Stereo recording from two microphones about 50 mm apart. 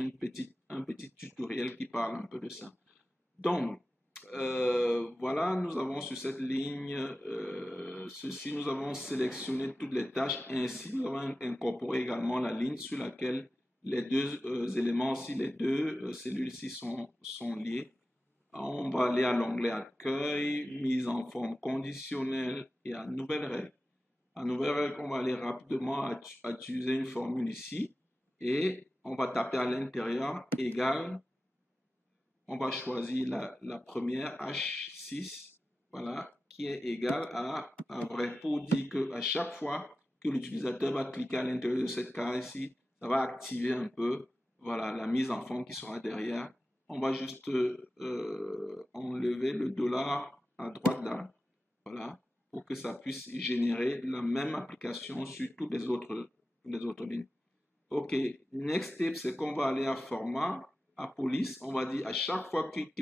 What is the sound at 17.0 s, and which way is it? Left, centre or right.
Speech, left.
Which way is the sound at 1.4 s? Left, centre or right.
Centre.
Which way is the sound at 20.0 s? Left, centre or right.
Centre.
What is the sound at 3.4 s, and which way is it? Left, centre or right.
Speech, centre.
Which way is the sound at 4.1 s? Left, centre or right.
Centre.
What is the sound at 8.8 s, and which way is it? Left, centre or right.
Speech, centre.